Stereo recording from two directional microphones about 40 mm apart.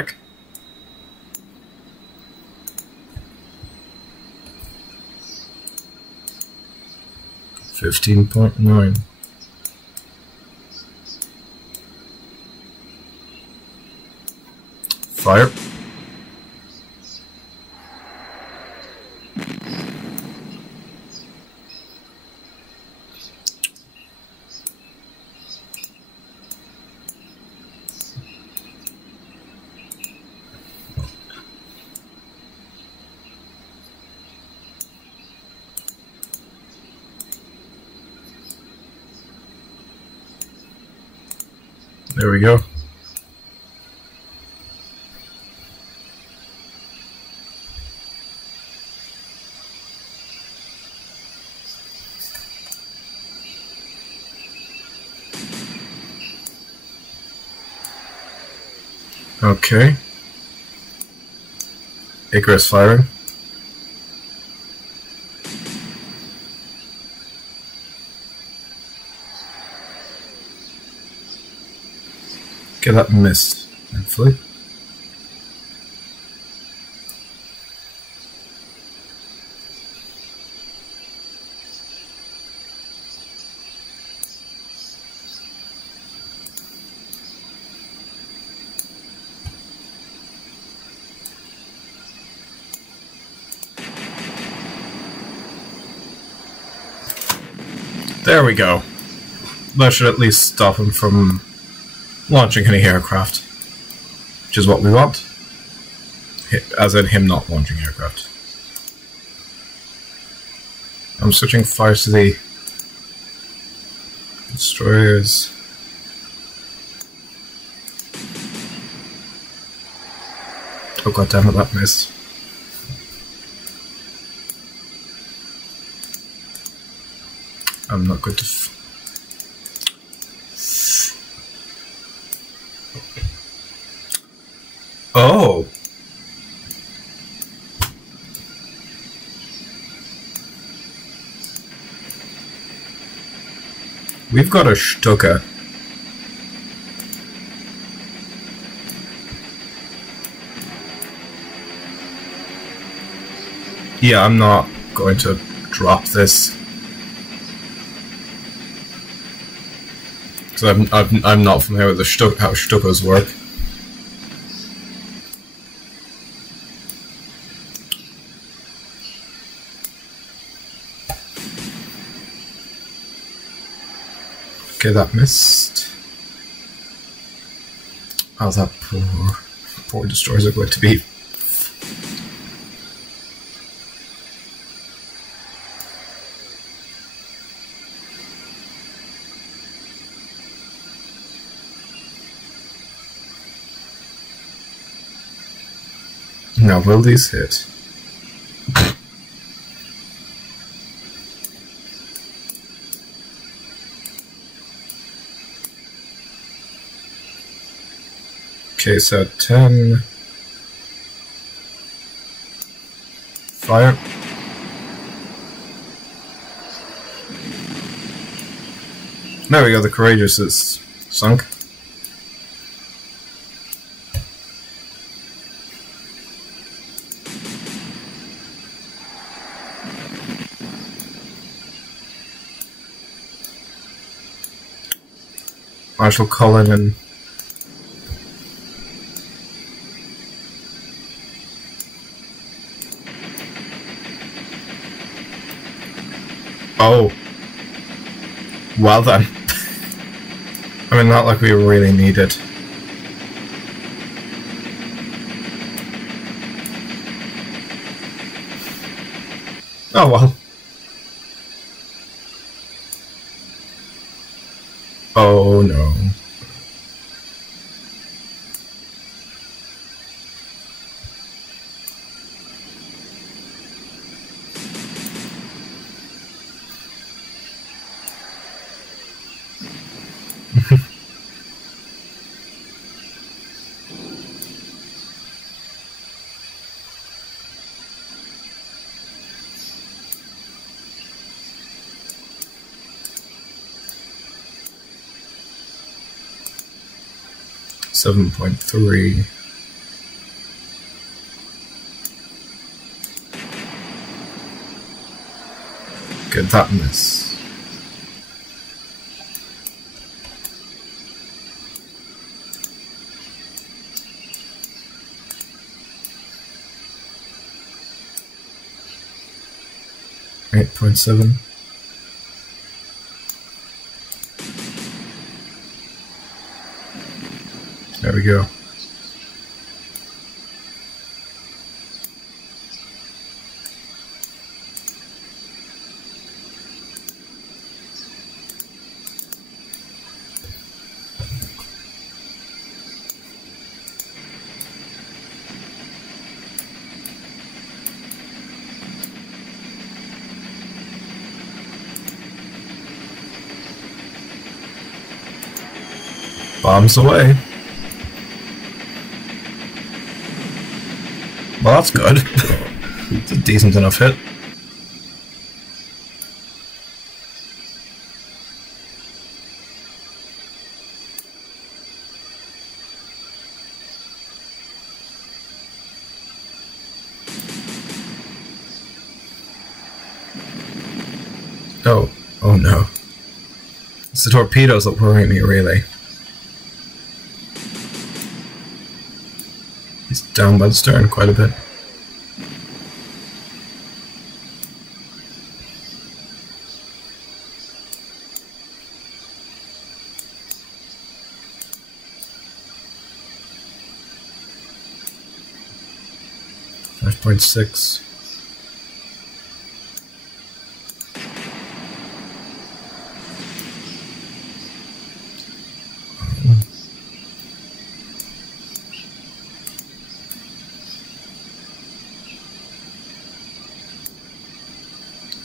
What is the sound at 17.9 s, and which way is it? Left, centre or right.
Train, left.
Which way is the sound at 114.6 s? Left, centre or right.
Centre.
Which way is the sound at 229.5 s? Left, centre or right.
Left.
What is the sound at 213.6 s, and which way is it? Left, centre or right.
Speech, centre.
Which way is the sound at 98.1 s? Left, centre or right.
Centre.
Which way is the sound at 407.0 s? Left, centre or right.
Centre.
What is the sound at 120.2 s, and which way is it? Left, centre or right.
Train, left.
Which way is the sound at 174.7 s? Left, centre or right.
Centre.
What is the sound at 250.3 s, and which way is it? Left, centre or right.
Train, centre.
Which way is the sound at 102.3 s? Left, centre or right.
Centre.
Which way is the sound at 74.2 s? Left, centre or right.
Centre.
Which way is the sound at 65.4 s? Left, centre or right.
Centre.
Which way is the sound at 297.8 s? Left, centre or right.
Centre.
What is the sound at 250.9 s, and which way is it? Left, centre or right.
Speech, centre.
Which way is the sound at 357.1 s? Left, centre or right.
Centre.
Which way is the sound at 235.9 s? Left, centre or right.
Centre.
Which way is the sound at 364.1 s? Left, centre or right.
Centre.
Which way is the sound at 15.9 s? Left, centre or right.
Centre.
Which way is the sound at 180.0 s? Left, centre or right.
Centre.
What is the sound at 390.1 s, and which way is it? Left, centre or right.
Speech, centre.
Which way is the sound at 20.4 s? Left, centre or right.
Centre.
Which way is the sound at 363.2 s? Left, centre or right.
Centre.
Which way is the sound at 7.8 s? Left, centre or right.
Centre.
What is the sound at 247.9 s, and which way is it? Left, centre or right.
Train, centre.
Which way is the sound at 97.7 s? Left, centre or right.
Centre.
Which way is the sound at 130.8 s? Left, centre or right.
Centre.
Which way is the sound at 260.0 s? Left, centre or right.
Centre.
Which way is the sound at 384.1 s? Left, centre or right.
Centre.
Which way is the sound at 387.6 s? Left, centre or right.
Centre.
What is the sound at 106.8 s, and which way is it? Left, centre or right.
Speech, centre.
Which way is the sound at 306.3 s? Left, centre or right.
Centre.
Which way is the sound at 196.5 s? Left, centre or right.
Centre.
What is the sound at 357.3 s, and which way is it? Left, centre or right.
Train, centre.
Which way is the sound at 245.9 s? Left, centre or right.
Centre.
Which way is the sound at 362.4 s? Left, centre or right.
Centre.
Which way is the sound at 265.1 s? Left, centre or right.
Centre.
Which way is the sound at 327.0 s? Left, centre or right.
Centre.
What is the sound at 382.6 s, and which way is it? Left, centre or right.
Speech, centre.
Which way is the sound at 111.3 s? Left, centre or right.
Centre.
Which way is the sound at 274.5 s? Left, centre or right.
Centre.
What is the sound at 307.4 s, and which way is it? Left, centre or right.
Train wheels squealing, centre.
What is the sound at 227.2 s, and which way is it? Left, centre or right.
Music, centre.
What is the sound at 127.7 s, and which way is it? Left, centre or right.
Speech, centre.